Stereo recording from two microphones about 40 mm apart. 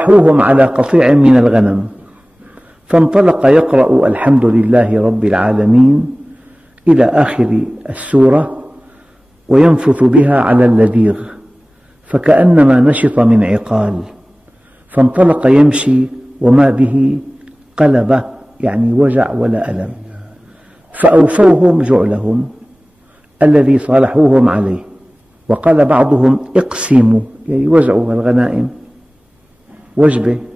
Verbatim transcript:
ذبحوهم على قطيع من الغنم، فانطلق يقرأ الحمد لله رب العالمين إلى آخر السورة وينفث بها على اللذيغ فكأنما نشط من عقال، فانطلق يمشي وما به قلبة يعني وجع ولا ألم، فأوفوهم جعلهم الذي صالحوهم عليه، وقال بعضهم اقسموا يعني وزعوا الغنائم وجبة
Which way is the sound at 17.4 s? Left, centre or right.
Right.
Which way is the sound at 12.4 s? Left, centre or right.
Right.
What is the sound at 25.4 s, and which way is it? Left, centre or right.
A man's voice, right.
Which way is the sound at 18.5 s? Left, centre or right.
Right.